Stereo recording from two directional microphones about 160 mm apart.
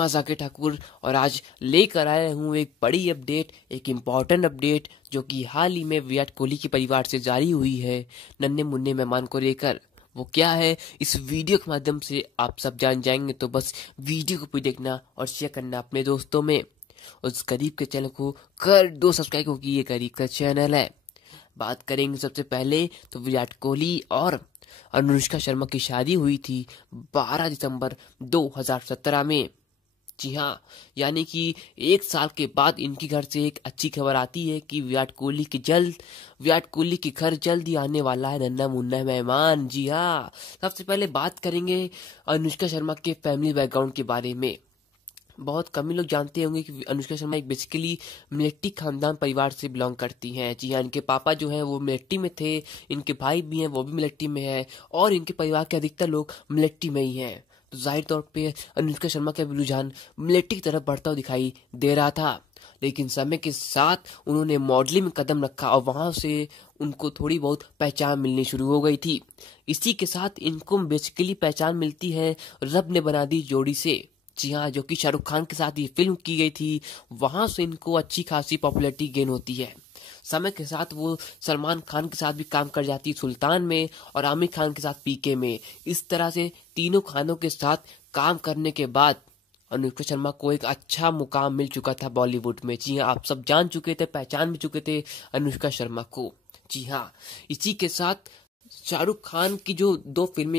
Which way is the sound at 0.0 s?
35° left (ahead or behind).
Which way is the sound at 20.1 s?
35° left (ahead or behind).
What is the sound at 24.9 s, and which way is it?
Speech, 40° left (ahead or behind).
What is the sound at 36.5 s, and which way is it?
Speech, 25° left (ahead or behind).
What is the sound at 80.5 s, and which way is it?
Speech, 30° left (ahead or behind).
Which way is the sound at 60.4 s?
30° left (ahead or behind).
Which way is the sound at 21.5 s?
25° left (ahead or behind).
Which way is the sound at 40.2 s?
25° left (ahead or behind).